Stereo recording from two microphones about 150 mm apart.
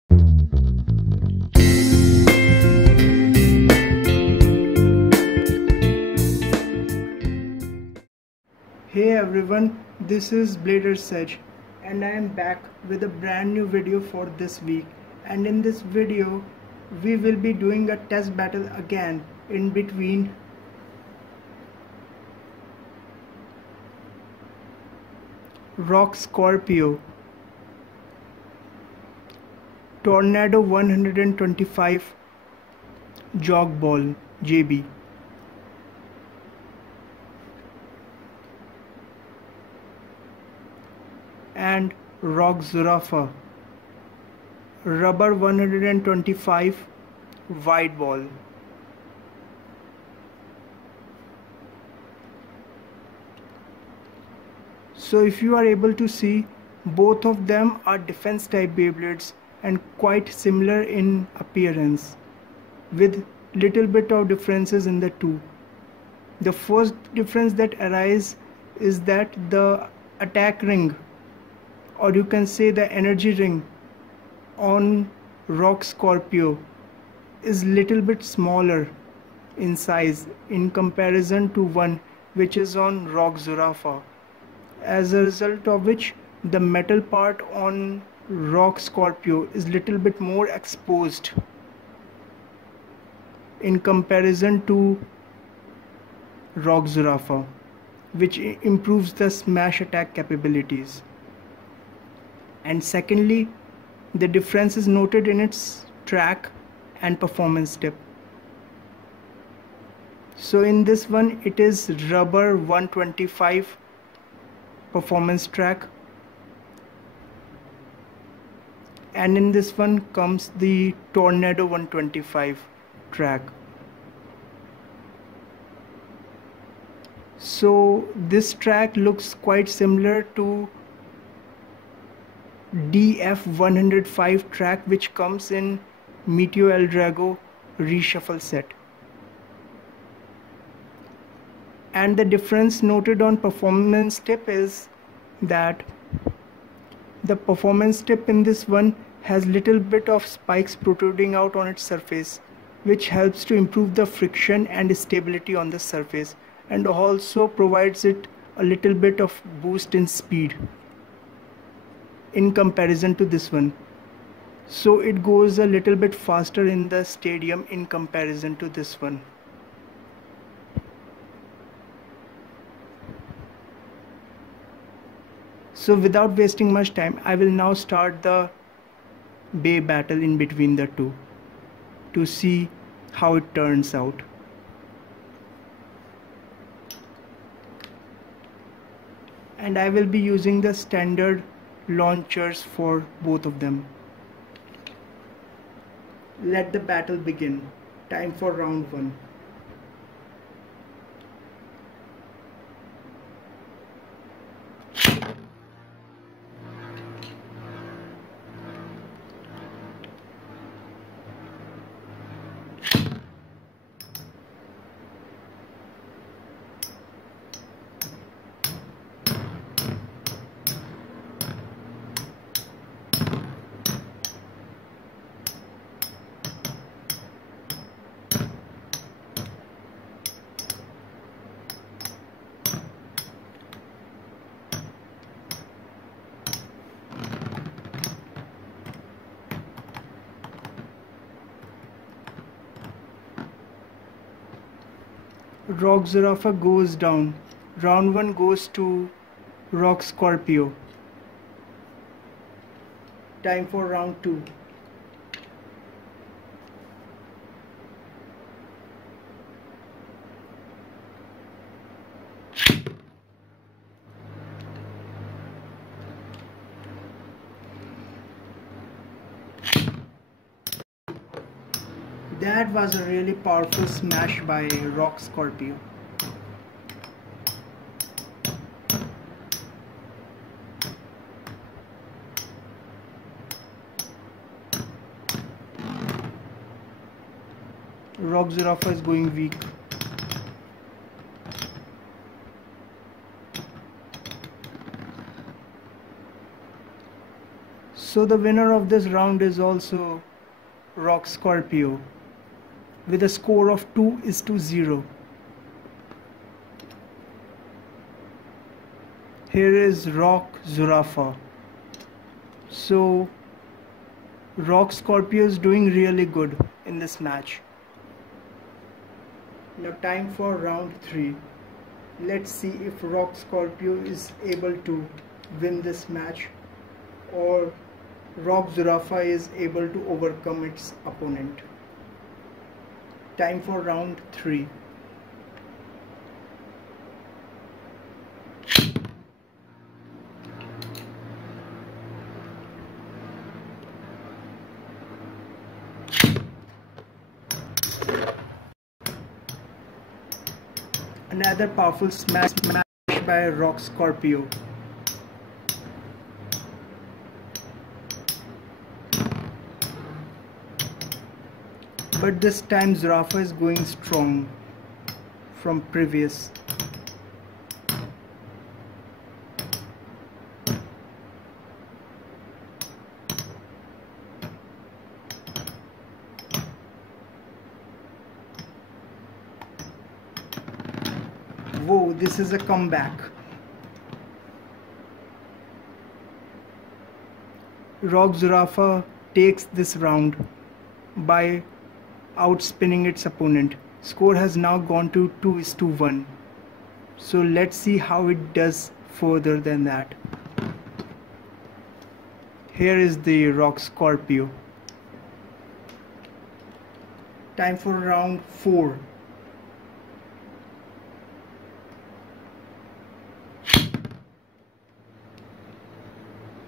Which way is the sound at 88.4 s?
80° left.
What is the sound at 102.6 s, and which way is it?
Speech, 90° left.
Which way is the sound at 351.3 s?
90° left.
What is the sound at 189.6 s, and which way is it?
Speech, 75° left (ahead or behind).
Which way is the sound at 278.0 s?
10° left (ahead or behind).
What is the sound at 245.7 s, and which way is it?
Speech, 75° left (ahead or behind).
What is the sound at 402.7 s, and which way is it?
Speech, 90° left.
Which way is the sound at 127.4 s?
75° left (ahead or behind).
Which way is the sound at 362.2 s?
90° left.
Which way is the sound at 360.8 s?
5° left (ahead or behind).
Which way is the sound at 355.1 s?
5° left (ahead or behind).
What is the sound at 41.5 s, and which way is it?
Speech, 85° left.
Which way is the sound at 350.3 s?
10° left (ahead or behind).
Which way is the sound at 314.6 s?
90° left.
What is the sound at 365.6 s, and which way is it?
Speech, 90° left.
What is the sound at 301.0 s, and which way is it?
Speech, 90° left.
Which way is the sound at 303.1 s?
90° left.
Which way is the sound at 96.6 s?
80° left.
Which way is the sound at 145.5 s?
90° left.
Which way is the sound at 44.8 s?
90° left.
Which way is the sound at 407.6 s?
75° left (ahead or behind).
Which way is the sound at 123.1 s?
75° left (ahead or behind).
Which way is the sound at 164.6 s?
70° left (ahead or behind).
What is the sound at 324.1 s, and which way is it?
Speech, 90° left.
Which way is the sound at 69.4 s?
85° left.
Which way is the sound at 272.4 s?
85° left.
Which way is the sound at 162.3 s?
70° left (ahead or behind).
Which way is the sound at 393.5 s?
85° left.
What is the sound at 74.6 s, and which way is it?
Speech, 70° left (ahead or behind).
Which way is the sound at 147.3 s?
65° left (ahead or behind).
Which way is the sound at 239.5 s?
5° left (ahead or behind).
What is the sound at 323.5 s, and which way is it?
Speech, 75° left (ahead or behind).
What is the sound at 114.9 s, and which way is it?
Speech, 75° left (ahead or behind).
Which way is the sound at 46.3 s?
85° left.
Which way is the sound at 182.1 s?
80° left.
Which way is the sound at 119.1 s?
80° left.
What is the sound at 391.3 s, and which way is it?
Speech, 90° left.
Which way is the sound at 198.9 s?
70° left (ahead or behind).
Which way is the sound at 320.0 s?
75° left (ahead or behind).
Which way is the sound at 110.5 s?
80° left.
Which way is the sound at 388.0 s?
80° left.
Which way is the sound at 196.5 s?
80° left.